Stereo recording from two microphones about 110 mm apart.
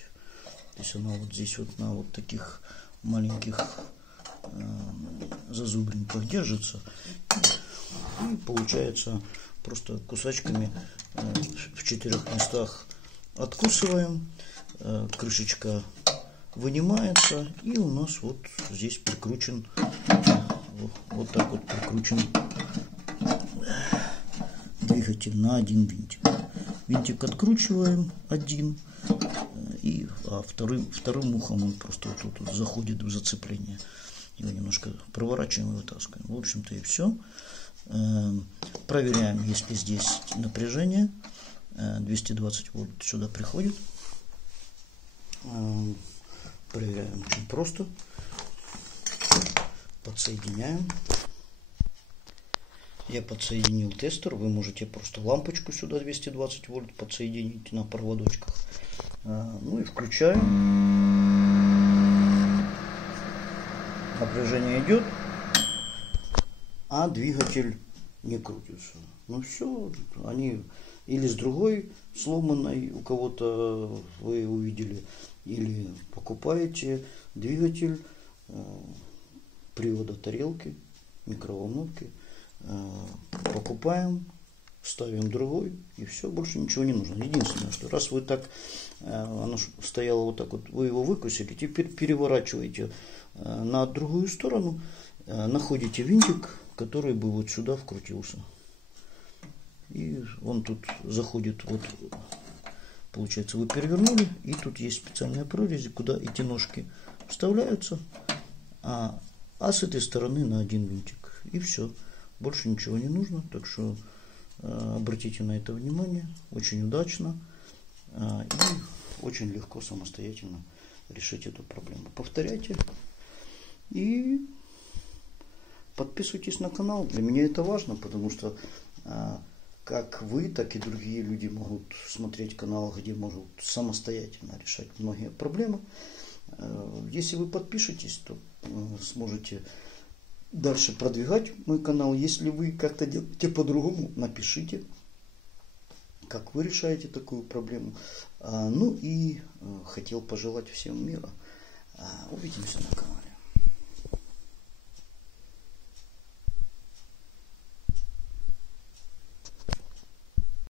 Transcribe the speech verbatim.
То есть оно вот здесь вот на вот таких маленьких э, зазубринках держится. И получается просто кусачками э, в четырех местах откусываем. Э, крышечка вынимается, и у нас вот здесь прикручен, вот, вот так вот прикручен двигатель на один винтик. Винтик откручиваем один, и а вторым, вторым ухом он просто вот тут вот заходит в зацепление. Его немножко проворачиваем и вытаскиваем. В общем-то и все. Проверяем, если здесь напряжение. двести двадцать вольт сюда приходит. Проверяем очень просто. Подсоединяем. Я подсоединил тестер. Вы можете просто лампочку сюда двести двадцать вольт подсоединить на проводочках. Ну и включаем. Напряжение идет, а двигатель не крутится. Ну все, они или с другой сломанной у кого-то вы увидели, или покупаете двигатель э, привода тарелки, микроволновки, э, покупаем, ставим другой, и все, больше ничего не нужно. Единственное, что раз вы так, э, оно стояло вот так вот, вы его выкусили, теперь переворачиваете э, на другую сторону, э, находите винтик, который бы вот сюда вкрутился. И он тут заходит, вот, получается, вы перевернули, и тут есть специальные прорези, куда эти ножки вставляются, а, а с этой стороны на один винтик. И все, больше ничего не нужно, так что э, обратите на это внимание, очень удачно э, и очень легко самостоятельно решить эту проблему. Повторяйте и подписывайтесь на канал, для меня это важно, потому что э, как вы, так и другие люди могут смотреть канал, где могут самостоятельно решать многие проблемы. Если вы подпишетесь, то сможете дальше продвигать мой канал. Если вы как-то делаете по-другому, напишите, как вы решаете такую проблему. Ну и хотел пожелать всем мира. Увидимся на канале.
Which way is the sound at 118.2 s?
25° left (ahead or behind).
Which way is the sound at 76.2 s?
20° left (ahead or behind).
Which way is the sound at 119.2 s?
10° left (ahead or behind).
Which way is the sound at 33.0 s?
5° left (ahead or behind).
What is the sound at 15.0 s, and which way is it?
Speech, 5° left (ahead or behind).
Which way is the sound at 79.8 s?
20° left (ahead or behind).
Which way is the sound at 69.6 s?
15° left (ahead or behind).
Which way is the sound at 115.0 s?
15° left (ahead or behind).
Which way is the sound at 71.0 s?
15° left (ahead or behind).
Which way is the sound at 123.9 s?
20° left (ahead or behind).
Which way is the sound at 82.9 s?
25° left (ahead or behind).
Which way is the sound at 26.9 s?
15° right (ahead or behind).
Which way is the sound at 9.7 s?
Centre (ahead or behind).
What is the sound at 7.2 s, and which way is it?
Cutlery, 30° left (ahead or behind).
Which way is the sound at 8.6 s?
20° left (ahead or behind).